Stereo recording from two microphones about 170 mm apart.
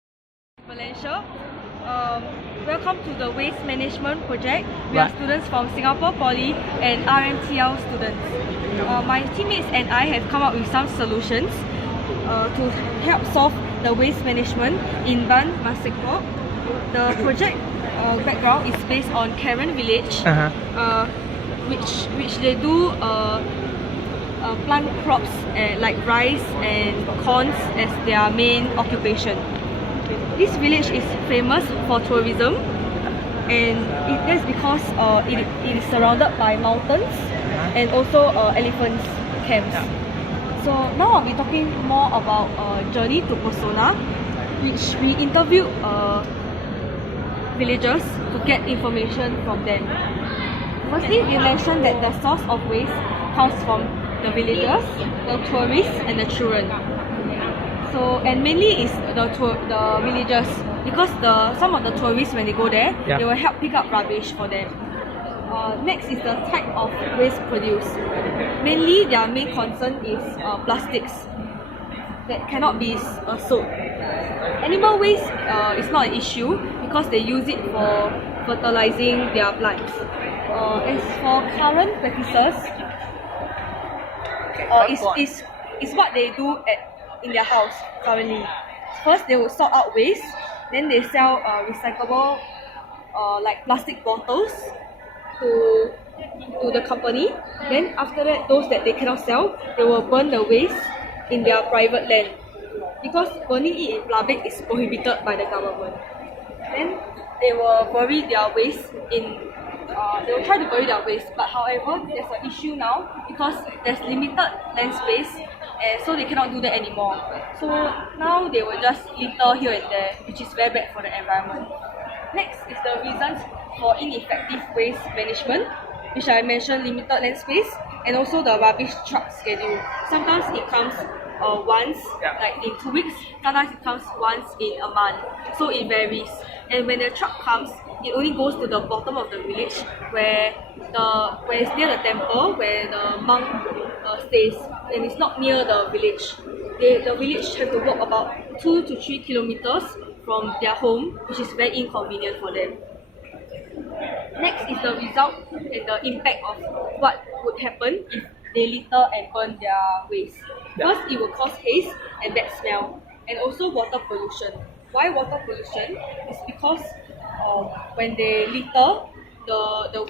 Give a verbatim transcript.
Valencia. Um, welcome to the Waste Management Project. We right. are students from Singapore Poly and R M T L students. Uh, my teammates and I have come up with some solutions uh, to help solve the waste management in Ban Masikok. The project uh, background is based on Karen Village, uh-huh. uh, which which they do uh, uh, plant crops uh, like rice and corns as their main occupation. This village is famous for tourism, and it, that's because uh, it, it is surrounded by mountains and also uh, elephants camps. Yeah. So now I'll be talking more about uh, Journey to Persona, which we interviewed uh, villagers to get information from them. Firstly, you mentioned that the source of waste comes from the villagers, the tourists, and the children. So and mainly is the tour, the villagers, because the some of the tourists, when they go there, yeah. they will help pick up rubbish for them. Uh, next is the type of waste produced. Mainly their main concern is uh, plastics that cannot be uh, sold. Animal waste uh, is not an issue because they use it for fertilizing their plants. Uh, as for current practices, uh, it's, it's, it's what they do at in their house currently. First, they will sort out waste, then they sell uh, recyclable uh, like plastic bottles to, to the company. Then after that, those that they cannot sell, they will burn the waste in their private land, because burning it in public is prohibited by the government. Then they will bury their waste in Uh, they will try to bury their waste, but however, there's an issue now because there's limited land space, and so they cannot do that anymore. So now they will just litter here and there, which is very bad for the environment. Next is the reasons for ineffective waste management, which I mentioned: limited land space and also the rubbish truck schedule. Sometimes it comes uh, once, yeah. like in two weeks. Sometimes it comes once in a month. So it varies. And when the truck comes, it only goes to the bottom of the village where the where it's near the temple where the monk uh, stays, and it's not near the village. They, the village have to walk about two to three kilometers from their home, which is very inconvenient for them. Next is the result and the impact of what would happen if they litter and burn their waste. First, it will cause haze and bad smell, and also water pollution. Why water pollution? It's because uh, when they litter, the, the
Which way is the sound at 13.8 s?
40° left (ahead or behind).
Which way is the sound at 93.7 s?
15° left (ahead or behind).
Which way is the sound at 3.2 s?
5° right (ahead or behind).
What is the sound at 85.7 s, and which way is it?
Speech, 50° left (ahead or behind).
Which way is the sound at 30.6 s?
5° left (ahead or behind).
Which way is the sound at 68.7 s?
10° left (ahead or behind).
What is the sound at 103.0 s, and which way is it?
A woman's voice, 5° left (ahead or behind).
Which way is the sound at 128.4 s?
65° right (ahead or behind).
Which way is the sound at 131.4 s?
45° right (ahead or behind).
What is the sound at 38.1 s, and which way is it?
Speech, 45° left (ahead or behind).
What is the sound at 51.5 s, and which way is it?
Speech, 15° left (ahead or behind).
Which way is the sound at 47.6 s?
Centre (ahead or behind).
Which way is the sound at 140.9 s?
30° right (ahead or behind).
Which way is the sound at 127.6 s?
65° right (ahead or behind).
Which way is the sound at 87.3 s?
50° left (ahead or behind).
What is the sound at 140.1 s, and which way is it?
A woman's voice, 10° right (ahead or behind).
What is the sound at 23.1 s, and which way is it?
A woman's voice, centre (ahead or behind).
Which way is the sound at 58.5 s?
5° left (ahead or behind).